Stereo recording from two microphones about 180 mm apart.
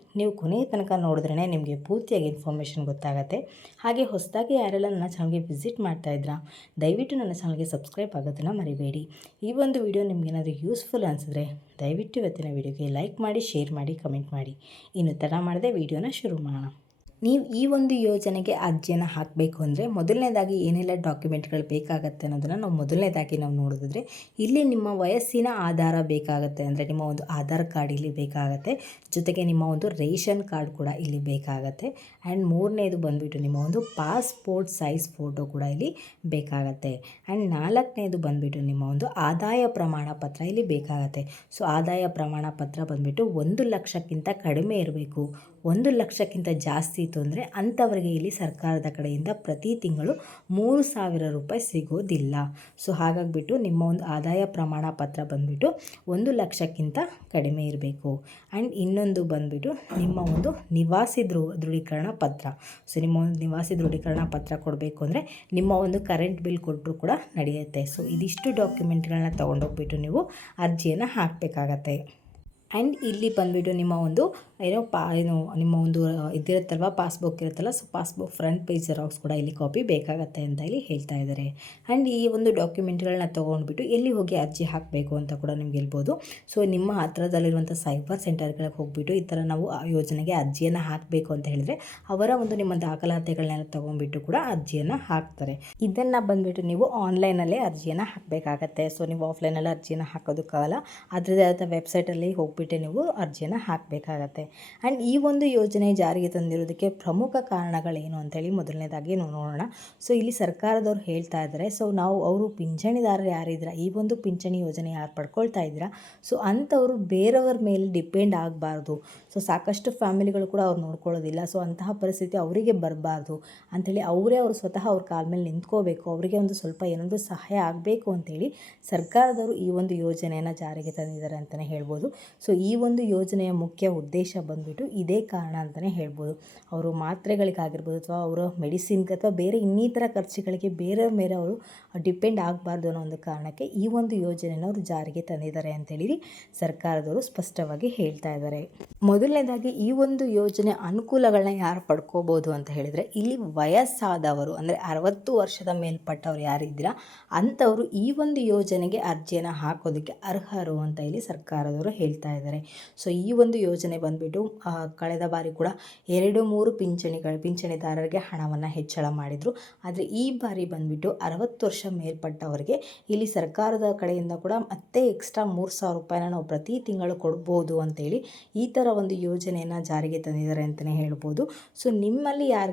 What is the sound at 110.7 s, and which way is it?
A woman's voice, 20° right (ahead or behind).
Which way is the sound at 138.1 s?
25° right (ahead or behind).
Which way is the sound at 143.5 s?
5° right (ahead or behind).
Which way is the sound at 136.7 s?
15° right (ahead or behind).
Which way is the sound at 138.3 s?
10° right (ahead or behind).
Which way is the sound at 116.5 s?
20° right (ahead or behind).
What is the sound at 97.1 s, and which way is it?
A woman's voice, 10° left (ahead or behind).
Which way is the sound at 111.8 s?
20° right (ahead or behind).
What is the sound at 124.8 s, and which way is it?
A woman's voice, 25° right (ahead or behind).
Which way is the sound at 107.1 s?
20° right (ahead or behind).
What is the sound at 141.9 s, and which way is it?
A woman's voice, 5° right (ahead or behind).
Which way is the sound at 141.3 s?
25° right (ahead or behind).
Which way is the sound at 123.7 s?
10° right (ahead or behind).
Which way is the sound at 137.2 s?
10° right (ahead or behind).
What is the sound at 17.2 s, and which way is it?
A woman's voice, 15° left (ahead or behind).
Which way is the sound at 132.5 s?
10° right (ahead or behind).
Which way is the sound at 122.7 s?
20° right (ahead or behind).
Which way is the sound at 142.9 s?
20° right (ahead or behind).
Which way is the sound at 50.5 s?
5° left (ahead or behind).